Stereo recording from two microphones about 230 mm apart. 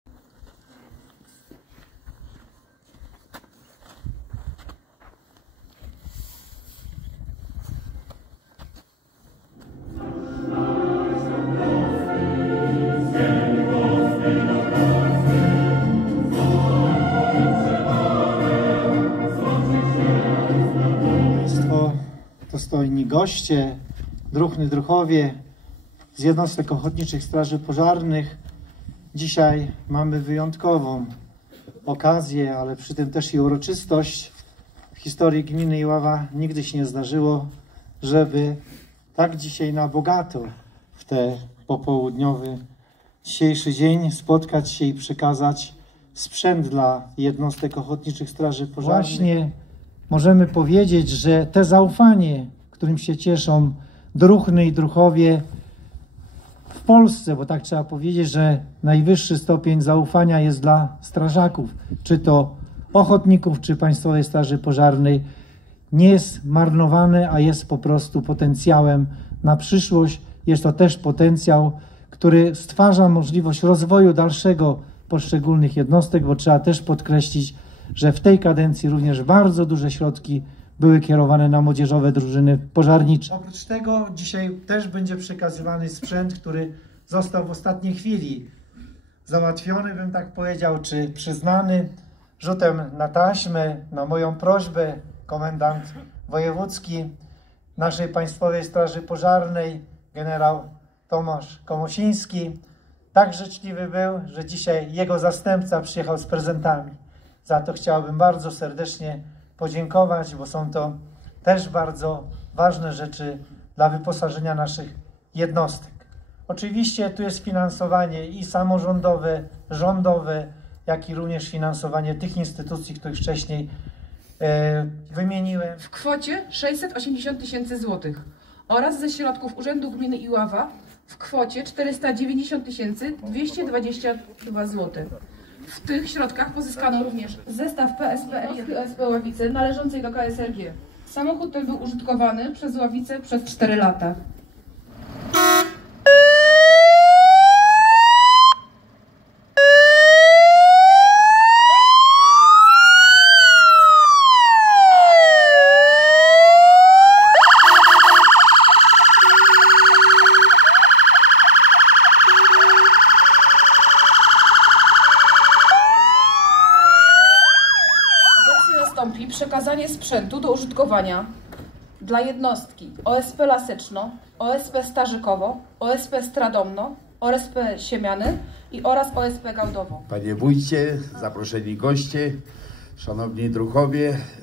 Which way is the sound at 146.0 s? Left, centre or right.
Centre.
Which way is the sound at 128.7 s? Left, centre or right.
Right.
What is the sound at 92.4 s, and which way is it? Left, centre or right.
Speech, centre.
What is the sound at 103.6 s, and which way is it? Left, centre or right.
Speech, centre.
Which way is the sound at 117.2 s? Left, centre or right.
Centre.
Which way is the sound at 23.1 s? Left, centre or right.
Left.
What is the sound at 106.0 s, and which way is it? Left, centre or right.
Speech, centre.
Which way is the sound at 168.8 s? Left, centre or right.
Right.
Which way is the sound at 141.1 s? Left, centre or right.
Left.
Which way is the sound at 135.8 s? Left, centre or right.
Right.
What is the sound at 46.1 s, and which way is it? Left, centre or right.
Speech, left.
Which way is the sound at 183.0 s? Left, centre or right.
Centre.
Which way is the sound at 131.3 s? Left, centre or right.
Right.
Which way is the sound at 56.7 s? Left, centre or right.
Left.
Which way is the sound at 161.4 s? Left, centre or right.
Left.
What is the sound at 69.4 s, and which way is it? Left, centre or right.
Speech, left.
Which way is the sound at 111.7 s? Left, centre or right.
Centre.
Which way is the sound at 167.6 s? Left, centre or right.
Right.